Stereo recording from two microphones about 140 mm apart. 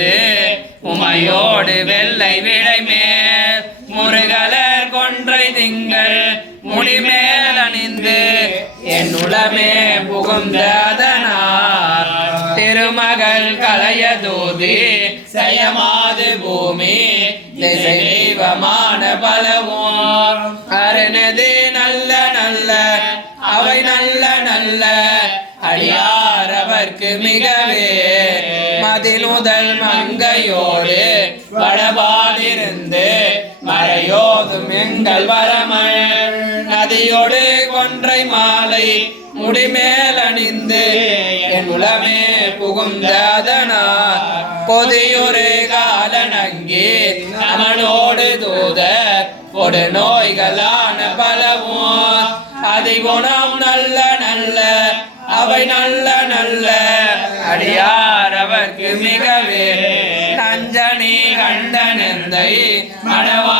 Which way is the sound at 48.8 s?
40° right (ahead or behind).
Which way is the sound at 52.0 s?
30° left (ahead or behind).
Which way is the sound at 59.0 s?
20° left (ahead or behind).